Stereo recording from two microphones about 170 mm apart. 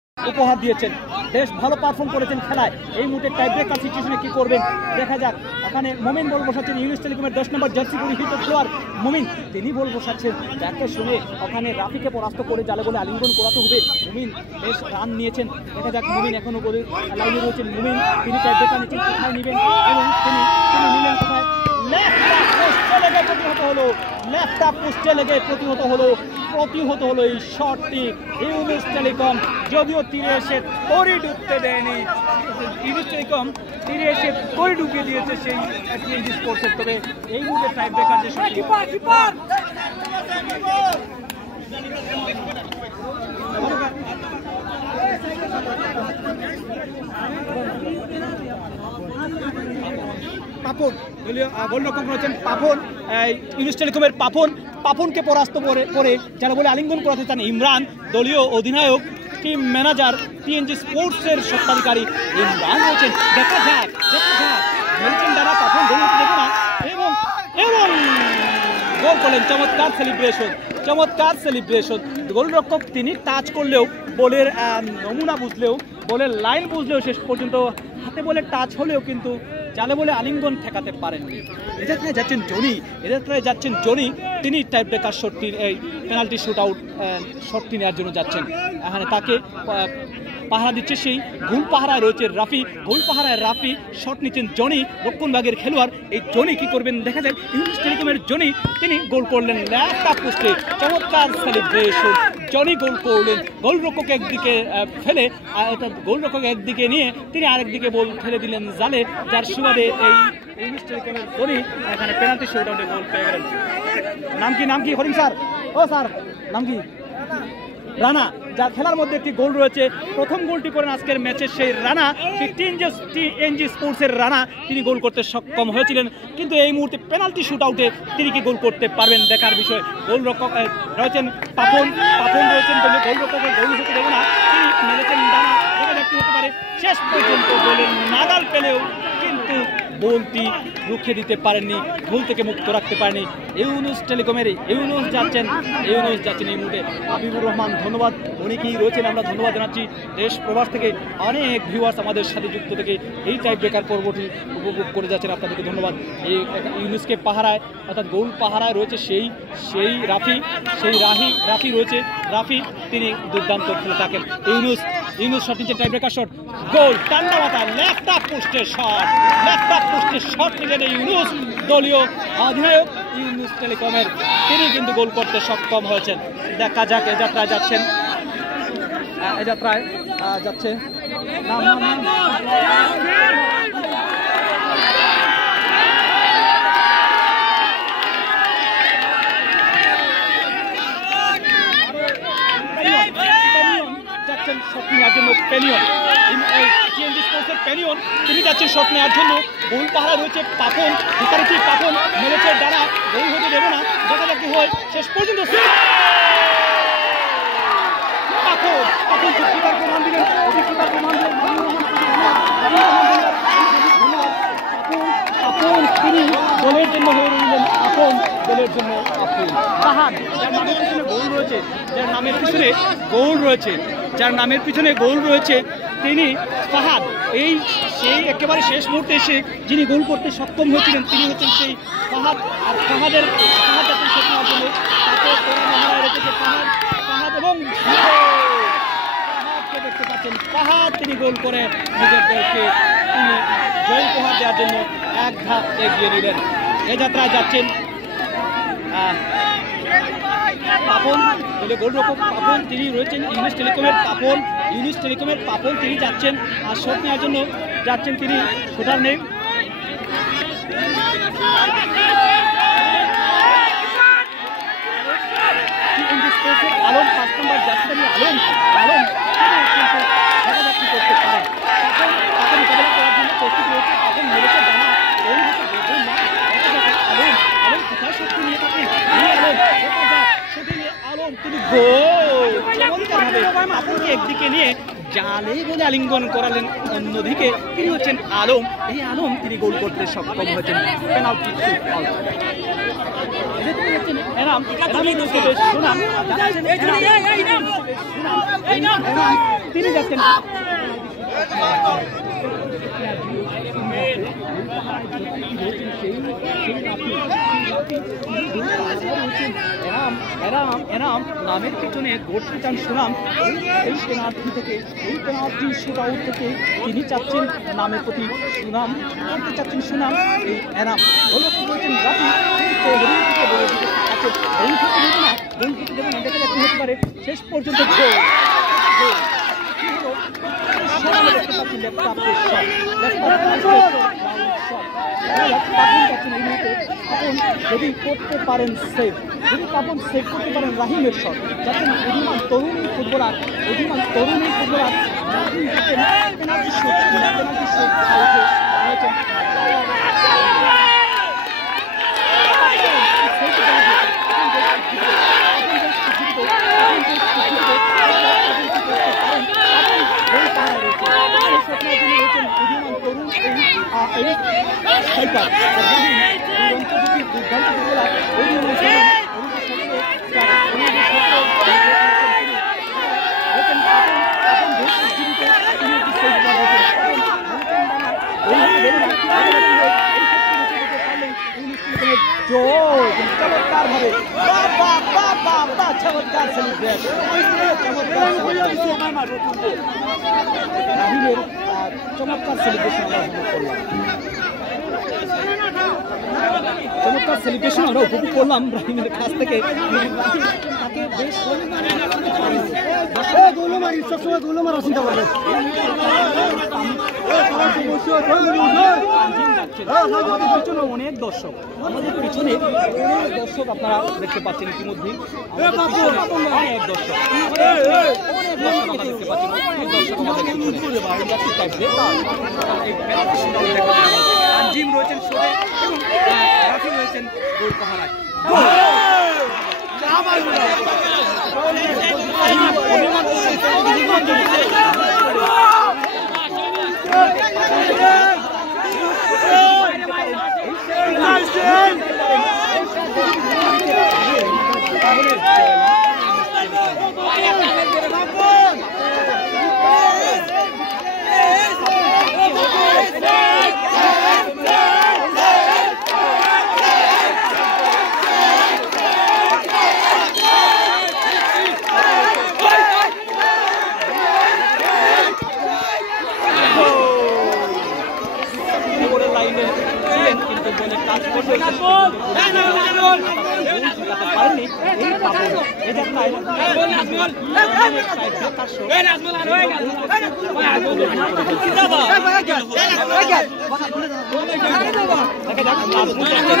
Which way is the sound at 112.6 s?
25° left (ahead or behind).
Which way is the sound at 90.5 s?
55° right (ahead or behind).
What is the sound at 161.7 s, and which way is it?
Speech, 55° right (ahead or behind).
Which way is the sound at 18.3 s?
30° right (ahead or behind).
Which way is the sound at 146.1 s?
45° right (ahead or behind).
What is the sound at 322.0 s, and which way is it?
Speech, 65° right (ahead or behind).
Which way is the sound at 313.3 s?
75° right (ahead or behind).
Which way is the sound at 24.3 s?
25° left (ahead or behind).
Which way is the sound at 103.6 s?
60° right (ahead or behind).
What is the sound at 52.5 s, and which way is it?
A man's voice, 20° right (ahead or behind).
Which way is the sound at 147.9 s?
50° right (ahead or behind).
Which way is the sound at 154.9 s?
55° right (ahead or behind).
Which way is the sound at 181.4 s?
30° left (ahead or behind).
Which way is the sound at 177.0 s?
10° left (ahead or behind).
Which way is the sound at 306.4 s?
80° right.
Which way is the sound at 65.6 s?
10° right (ahead or behind).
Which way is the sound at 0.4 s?
35° left (ahead or behind).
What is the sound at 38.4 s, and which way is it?
Speech, 45° right (ahead or behind).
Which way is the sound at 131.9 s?
Centre (ahead or behind).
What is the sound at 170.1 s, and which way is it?
Speech, 50° right (ahead or behind).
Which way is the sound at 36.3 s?
90° right.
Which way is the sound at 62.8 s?
20° right (ahead or behind).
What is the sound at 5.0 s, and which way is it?
Speech, 30° left (ahead or behind).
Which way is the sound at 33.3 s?
15° left (ahead or behind).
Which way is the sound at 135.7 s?
45° right (ahead or behind).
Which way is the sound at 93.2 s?
55° right (ahead or behind).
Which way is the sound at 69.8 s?
45° right (ahead or behind).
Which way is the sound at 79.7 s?
30° right (ahead or behind).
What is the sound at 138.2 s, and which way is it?
Speech, 45° right (ahead or behind).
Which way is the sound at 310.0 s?
35° left (ahead or behind).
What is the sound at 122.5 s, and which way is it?
A man's voice, 10° right (ahead or behind).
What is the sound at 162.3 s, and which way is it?
Speech, 45° right (ahead or behind).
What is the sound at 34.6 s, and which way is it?
Speech, 15° right (ahead or behind).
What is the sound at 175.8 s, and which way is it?
Speech, 45° right (ahead or behind).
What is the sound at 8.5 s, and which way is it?
Speech, 25° left (ahead or behind).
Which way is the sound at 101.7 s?
15° right (ahead or behind).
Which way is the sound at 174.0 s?
10° right (ahead or behind).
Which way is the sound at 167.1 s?
50° right (ahead or behind).